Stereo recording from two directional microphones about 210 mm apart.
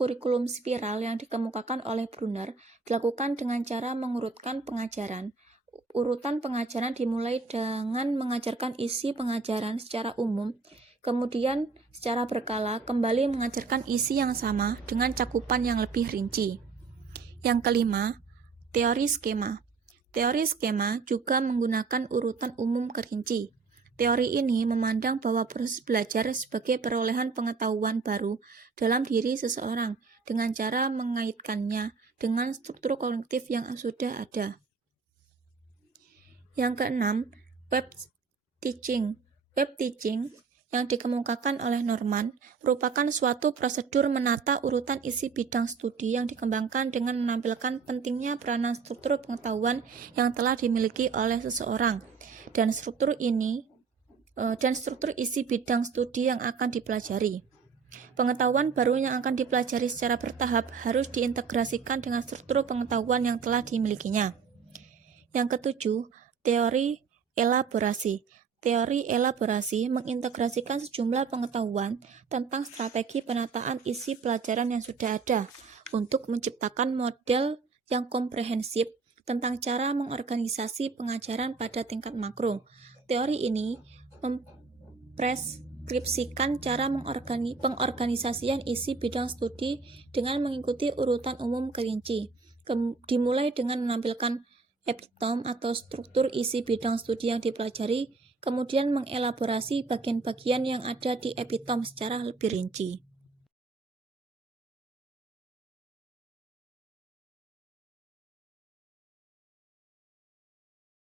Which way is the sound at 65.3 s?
35° right (ahead or behind).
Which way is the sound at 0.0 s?
30° right (ahead or behind).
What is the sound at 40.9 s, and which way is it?
Speech, 30° right (ahead or behind).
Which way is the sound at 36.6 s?
45° right (ahead or behind).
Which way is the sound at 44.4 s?
35° right (ahead or behind).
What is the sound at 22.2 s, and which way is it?
Speech, 40° right (ahead or behind).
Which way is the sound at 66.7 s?
35° right (ahead or behind).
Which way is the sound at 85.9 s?
30° right (ahead or behind).